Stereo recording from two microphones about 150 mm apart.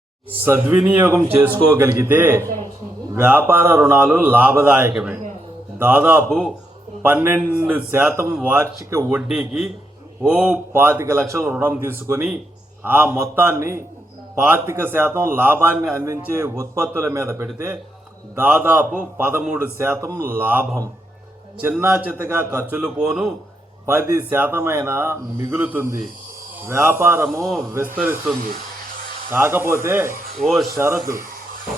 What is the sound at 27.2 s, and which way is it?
A man's voice, centre (ahead or behind).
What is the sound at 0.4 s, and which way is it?
A man's voice, 15° right (ahead or behind).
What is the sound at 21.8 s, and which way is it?
A man's voice, 15° right (ahead or behind).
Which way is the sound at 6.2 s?
5° left (ahead or behind).